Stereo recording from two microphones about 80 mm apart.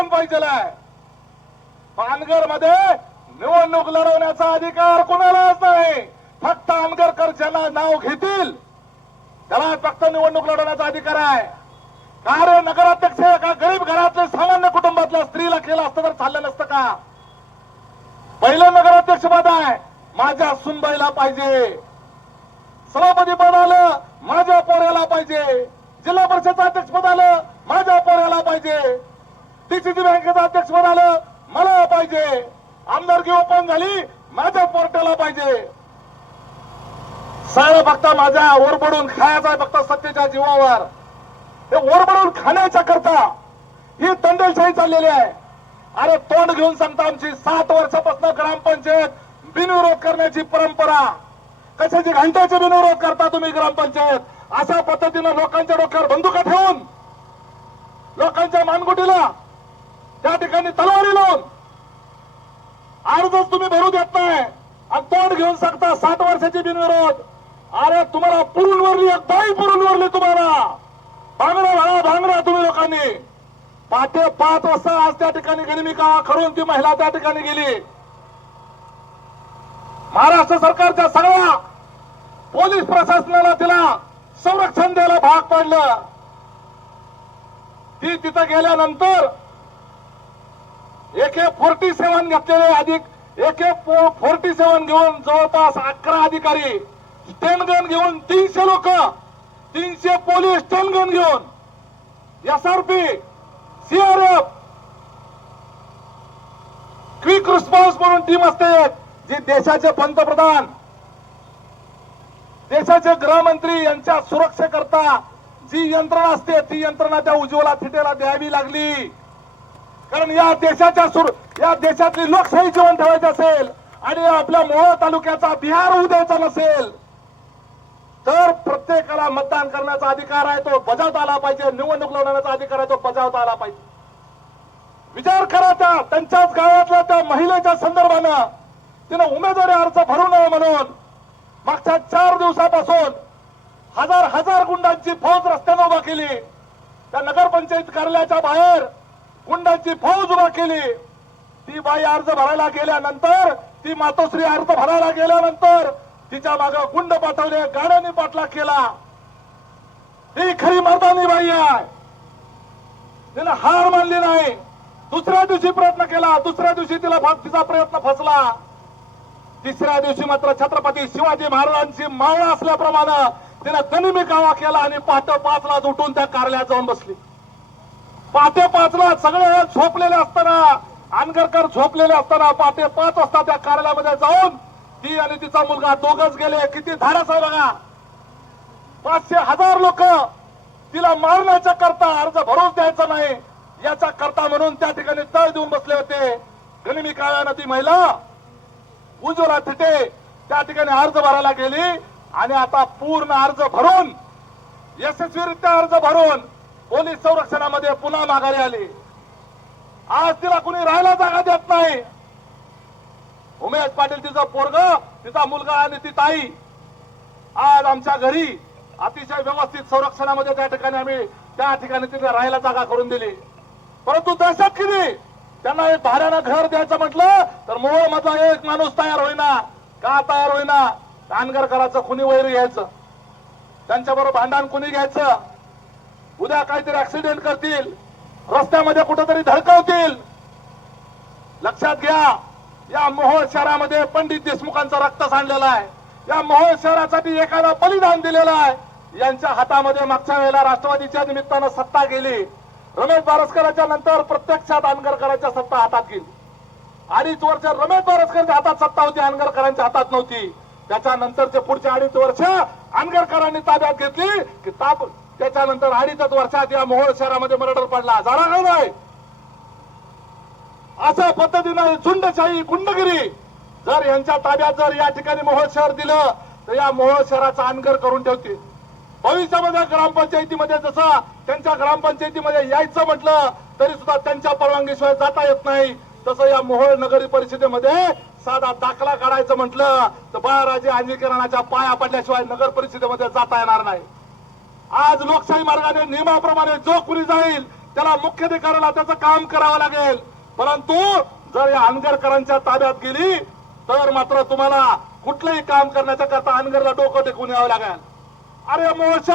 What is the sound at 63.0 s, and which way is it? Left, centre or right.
A man's voice, centre.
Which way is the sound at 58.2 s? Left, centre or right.
Right.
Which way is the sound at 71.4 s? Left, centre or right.
Right.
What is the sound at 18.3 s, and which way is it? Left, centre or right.
A man's voice, centre.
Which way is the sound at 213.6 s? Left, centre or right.
Right.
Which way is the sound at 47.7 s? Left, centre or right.
Right.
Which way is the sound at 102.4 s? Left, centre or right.
Right.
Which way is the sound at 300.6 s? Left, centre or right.
Right.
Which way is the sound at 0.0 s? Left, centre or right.
Right.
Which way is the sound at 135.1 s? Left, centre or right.
Right.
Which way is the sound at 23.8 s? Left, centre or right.
Right.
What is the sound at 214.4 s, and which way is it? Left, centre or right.
A man's voice, right.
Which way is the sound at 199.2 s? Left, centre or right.
Right.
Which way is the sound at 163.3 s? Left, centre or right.
Right.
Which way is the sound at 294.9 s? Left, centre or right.
Centre.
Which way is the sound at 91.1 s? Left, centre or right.
Centre.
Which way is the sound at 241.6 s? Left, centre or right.
Centre.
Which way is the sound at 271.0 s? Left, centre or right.
Right.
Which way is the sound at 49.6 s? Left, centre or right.
Right.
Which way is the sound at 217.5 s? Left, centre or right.
Right.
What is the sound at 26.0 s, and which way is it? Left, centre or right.
A man's voice, right.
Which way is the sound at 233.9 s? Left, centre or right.
Centre.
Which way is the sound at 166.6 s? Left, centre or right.
Centre.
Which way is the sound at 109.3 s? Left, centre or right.
Right.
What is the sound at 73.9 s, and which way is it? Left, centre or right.
A man's voice, right.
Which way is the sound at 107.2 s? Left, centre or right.
Centre.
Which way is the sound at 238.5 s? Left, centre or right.
Right.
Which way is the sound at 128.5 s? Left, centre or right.
Right.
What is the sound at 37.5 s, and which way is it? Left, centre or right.
A man's voice, right.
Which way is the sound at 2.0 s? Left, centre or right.
Right.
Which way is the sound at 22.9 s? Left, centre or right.
Right.